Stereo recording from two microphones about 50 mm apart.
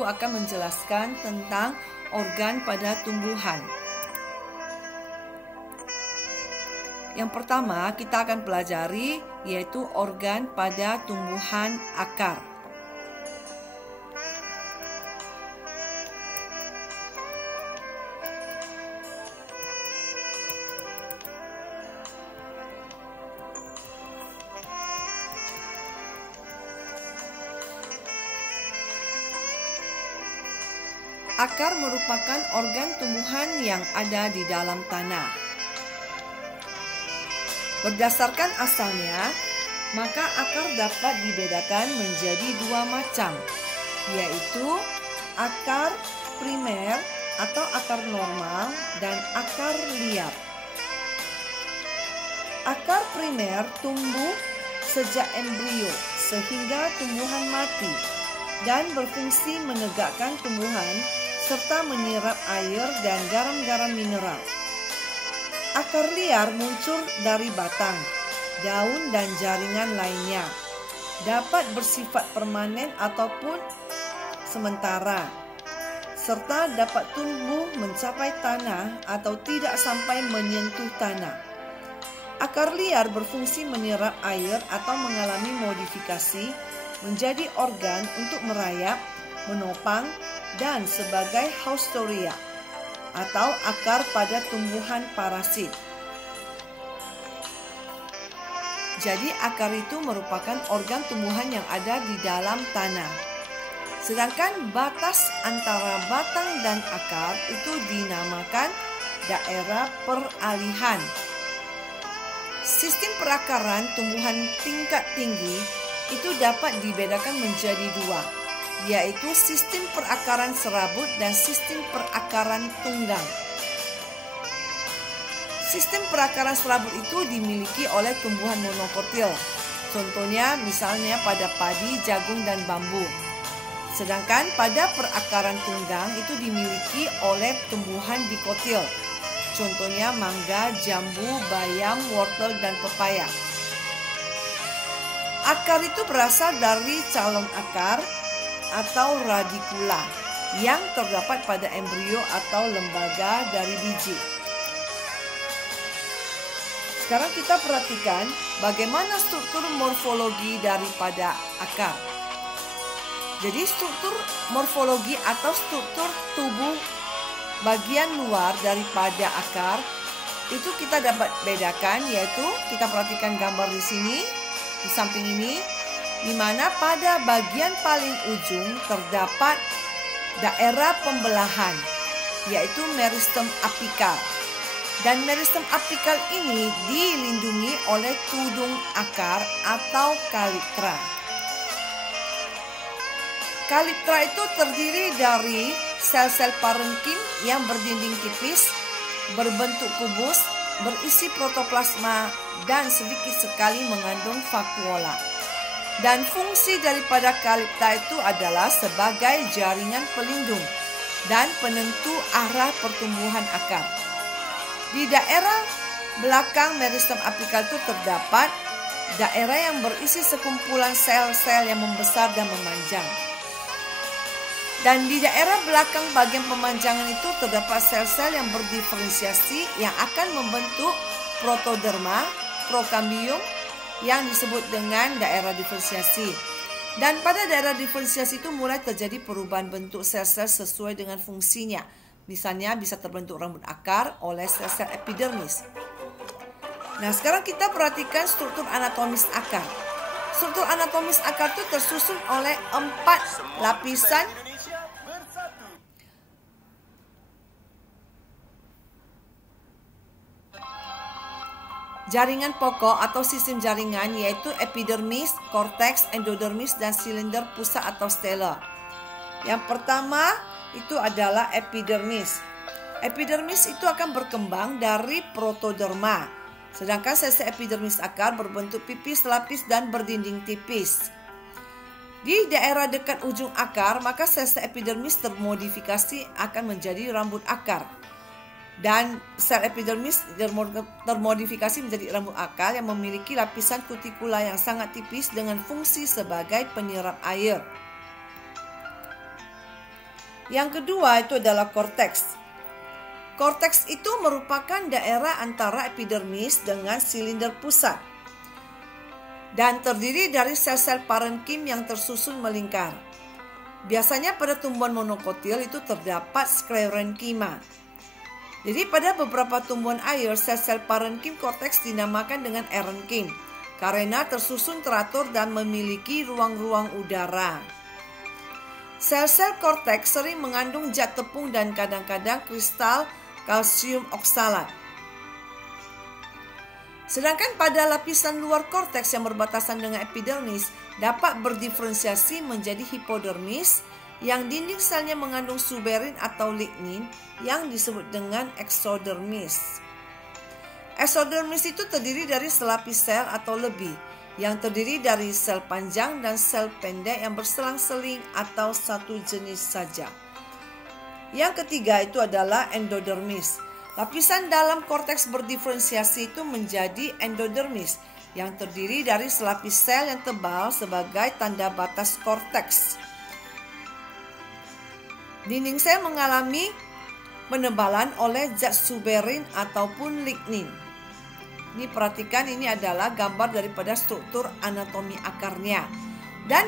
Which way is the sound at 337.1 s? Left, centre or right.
Centre.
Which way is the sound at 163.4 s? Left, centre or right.
Centre.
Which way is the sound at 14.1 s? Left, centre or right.
Right.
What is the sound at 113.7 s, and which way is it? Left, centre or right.
Speech, centre.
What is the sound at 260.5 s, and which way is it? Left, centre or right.
Music, right.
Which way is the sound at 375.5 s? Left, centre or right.
Centre.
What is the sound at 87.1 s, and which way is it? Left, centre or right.
A woman's voice, centre.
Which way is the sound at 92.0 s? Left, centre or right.
Right.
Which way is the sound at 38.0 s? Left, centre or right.
Centre.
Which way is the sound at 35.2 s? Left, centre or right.
Centre.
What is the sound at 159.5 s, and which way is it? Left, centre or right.
Speech, centre.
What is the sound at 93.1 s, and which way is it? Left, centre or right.
Speech, centre.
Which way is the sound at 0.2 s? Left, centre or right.
Right.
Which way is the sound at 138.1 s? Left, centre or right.
Centre.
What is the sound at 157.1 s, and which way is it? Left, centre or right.
Speech, centre.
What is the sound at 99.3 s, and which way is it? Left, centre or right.
A woman's voice, centre.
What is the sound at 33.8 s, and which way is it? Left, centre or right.
Speech, right.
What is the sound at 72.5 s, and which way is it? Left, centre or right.
A woman's voice, centre.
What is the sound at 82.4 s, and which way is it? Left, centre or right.
A woman's voice, centre.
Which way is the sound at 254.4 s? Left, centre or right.
Right.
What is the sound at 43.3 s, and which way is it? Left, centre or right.
Music, centre.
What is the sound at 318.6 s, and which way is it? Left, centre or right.
Speech, centre.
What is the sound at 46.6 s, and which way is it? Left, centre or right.
Speech, centre.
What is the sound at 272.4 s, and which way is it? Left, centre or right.
Music, right.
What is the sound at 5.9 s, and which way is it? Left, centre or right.
Music, right.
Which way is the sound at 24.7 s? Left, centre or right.
Right.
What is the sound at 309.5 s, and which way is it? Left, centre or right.
A woman's voice, centre.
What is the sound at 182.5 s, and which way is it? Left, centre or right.
Speech, centre.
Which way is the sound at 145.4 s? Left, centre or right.
Centre.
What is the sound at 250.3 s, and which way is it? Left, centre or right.
A woman's voice, centre.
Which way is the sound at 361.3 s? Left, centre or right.
Centre.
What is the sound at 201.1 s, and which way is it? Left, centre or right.
Speech, centre.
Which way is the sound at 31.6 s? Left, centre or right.
Right.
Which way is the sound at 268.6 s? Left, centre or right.
Right.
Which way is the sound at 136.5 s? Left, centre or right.
Centre.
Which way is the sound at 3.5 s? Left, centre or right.
Right.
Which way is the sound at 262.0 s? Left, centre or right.
Centre.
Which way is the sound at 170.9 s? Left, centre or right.
Centre.